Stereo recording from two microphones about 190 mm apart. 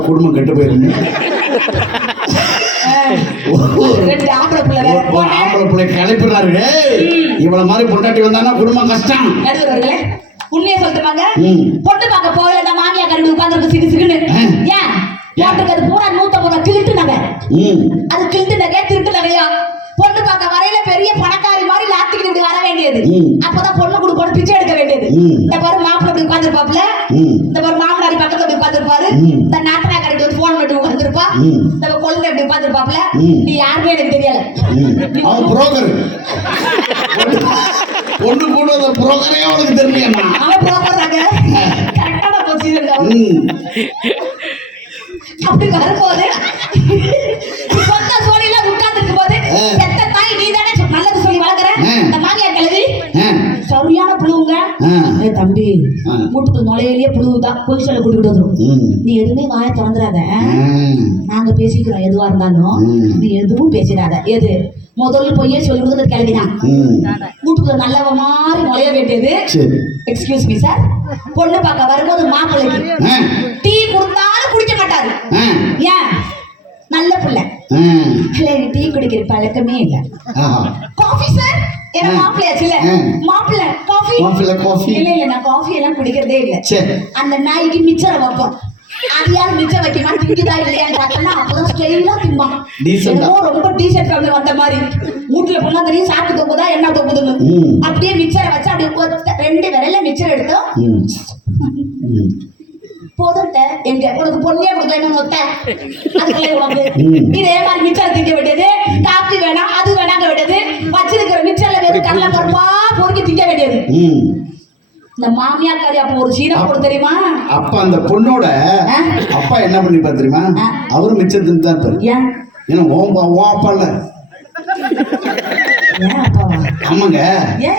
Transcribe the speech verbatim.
குடும்பம் கெட்டு போயிருந்தேன். ஆம்பளை பிள்ளை கிளப்பிடுறாரு. இவ்வளவு மாதிரி பொண்டாட்டி வந்தானா குடும்பம் கஷ்டம். உண்மையை சொல்லிட்டுமாங்க, பொண்ணு பார்க்க போகல இந்த மாமியா கருவி உட்கார்ந்து சிறு சிறுன்னு ஏன் போட்டுக்கிறது பூரா நூத்தம்பது ரூபா கிழிட்டு நகை. அது கிழிட்டு நகை திருட்டு நகையா? பொண்ணு பார்க்க வரையில பெரிய பணக்காரி மாதிரி லாத்திக்கிட்டு இப்படி வர வேண்டியது. அப்பதான் பொண்ணு கூட போட்டு பிச்சை எடுக்க வேண்டியது. இந்த பாரு மாப்பிள்ளை இப்படி உட்கார்ந்துருப்பாப்ல, இந்த பாரு மாமனாரி பக்கத்துல இப்படி உட்கார்ந்துருப்பாரு, இந்த நாட்டனா கரெக்ட் ஒரு போன் பண்ணி உட்கார்ந்துருப்பா, நம்ம கொழுந்தை இப்படி உட்கார்ந்துருப்பாப்ல. நீ யாருமே எனக்கு தெரியல. அவன் புரோக்கர். பொண்ணு கூட ஒரு புரோக்கரே அவனுக்கு தெரியலையா? அவன் புரோக்கர் தாங்க. கரெக்டான பொசிஷன் அப்படி வரும்போது சொந்த சோழில உட்கார்ந்துருக்கும் போது செத்த தாய் நீ தானே நல்லது சொல்லி வளர்க்குற இந்த மாமியார் கிழவி சரியான புழுவுங்க. தம்பி மூட்டுக்கு நுழையிலேயே புழுவுதான் பொசிஷன்ல கூட்டிட்டு வந்துடும். நீ எதுவுமே வாய திறந்துடாத, நாங்க பேசிக்கிறோம் எதுவா இருந்தாலும் நீ எதுவும் பேசிடாத. எது முதல்ல பொய்யே சொல்லி கொடுத்தது கிளம்பிதான். வீட்டுக்குள்ள நல்லவ மாதிரி நுழைய வேண்டியது. எக்ஸ்கியூஸ் மீ சார், பொண்ணு பார்க்க வரும்போது மாப்பிள்ளைக்கு டீ கொடுத்தாலும் குடிக்க மாட்டாரு. ஏன்? நல்ல பிள்ளை டீ குடிக்கிற பழக்கமே இல்ல. காஃபி சார், என்ன மாப்பிள்ளையாச்சு இல்ல? மாப்பிள்ளை காஃபி காஃபி இல்ல இல்ல நான் காஃபி எல்லாம் குடிக்கிறதே இல்ல. அந்த நாய்க்கு மிச்சரை வைப்போம். அது யாரு மிச்சம் வைக்கமா திங்கிதா இல்லையான்னு பார்த்தோம்னா அப்பதான் ஸ்டைலா திம்பான். ரொம்ப டீஷர்ட் ஃபேமிலி வந்த மாதிரி வீட்டுல போனா தெரியும் சாப்பிட்டு தொங்குதா என்ன தொங்குதுன்னு. அப்படியே மிச்சரை வச்சு அப்படியே ரெண்டு விரல மிச்சர் எடுத்தோம். போதுட்ட எங்க உனக்கு பொண்ணியா கொடுக்கணும் ஒத்த அதுக்குள்ளே உனக்கு இதே மாதிரி மிச்சரை திங்க வேண்டியது. காப்பி வேணாம் அது வேணாங்க வேண்டியது. வச்சிருக்கிற மிச்சர்ல வெறும் கடலை பருப்பா பொறுக்கி திங்க வேண்டியது. இந்த மாமியாக்காரி அப்ப ஒரு சீனா போட தெரியுமா? அப்ப அந்த பொண்ணோட அப்பா என்ன பண்ணிப்பா தெரியுமா? அவரும் மிச்சம் தின்னு தான். ஏன்? ஏன்னா ஓம்பா ஓ அப்பா இல்ல. ஆமாங்க.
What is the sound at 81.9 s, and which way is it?
A woman's voice, 40° right (ahead or behind).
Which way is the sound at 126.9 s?
40° right (ahead or behind).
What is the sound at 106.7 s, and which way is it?
Speech, centre (ahead or behind).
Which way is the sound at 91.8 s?
40° right (ahead or behind).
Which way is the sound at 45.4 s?
40° right (ahead or behind).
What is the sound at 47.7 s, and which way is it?
Music, 40° right (ahead or behind).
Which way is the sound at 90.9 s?
20° right (ahead or behind).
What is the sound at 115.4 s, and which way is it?
A man's voice, 40° right (ahead or behind).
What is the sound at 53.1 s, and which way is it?
Child singing, 40° right (ahead or behind).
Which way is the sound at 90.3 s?
40° right (ahead or behind).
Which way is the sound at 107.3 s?
35° right (ahead or behind).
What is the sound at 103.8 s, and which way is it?
A woman's voice, 40° right (ahead or behind).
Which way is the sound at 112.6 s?
40° right (ahead or behind).